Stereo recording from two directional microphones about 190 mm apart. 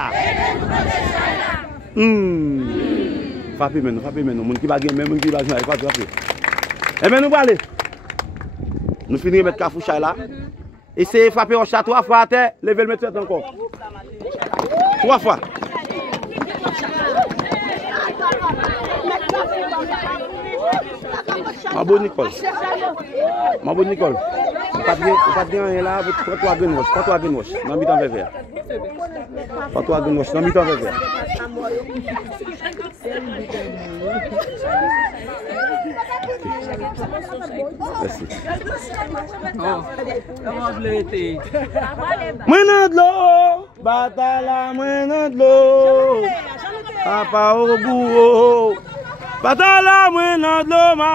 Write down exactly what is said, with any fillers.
Hmm. Frappez maintenant, frappez maintenant. Moun qui va gagner, même qui va gagner, pas frapper. Eh bien, nous allons aller. Nous finissons mettre Kafoucha là. Essayez de frapper au chat trois fois à terre, levez le mettre encore. Trois fois. Ma bonne Nicole. Ma bonne Nicole. Pas de rien là, pas toi green wash, pas toi green wash. Non, mi-temps vert. Pas toi green wash, non, mi-temps vert. Merci. Mwen de l'eau, batala mwen de l'eau. Papa au bout, batala mwen de l'eau.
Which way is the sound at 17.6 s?
50° left (ahead or behind).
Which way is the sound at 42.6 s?
15° left (ahead or behind).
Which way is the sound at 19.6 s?
50° left (ahead or behind).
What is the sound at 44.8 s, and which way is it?
Speech, 15° left (ahead or behind).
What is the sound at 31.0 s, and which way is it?
Speech, 30° right (ahead or behind).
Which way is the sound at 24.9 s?
10° right (ahead or behind).